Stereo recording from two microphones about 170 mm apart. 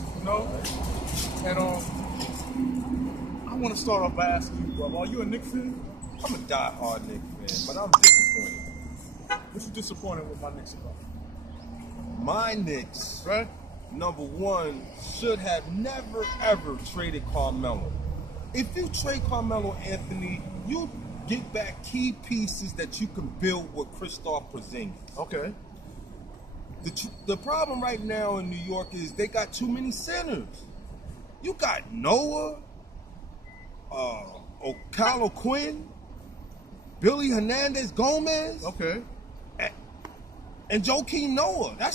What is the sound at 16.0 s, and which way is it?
Speech, 20° left (ahead or behind).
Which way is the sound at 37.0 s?
15° left (ahead or behind).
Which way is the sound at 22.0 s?
90° left.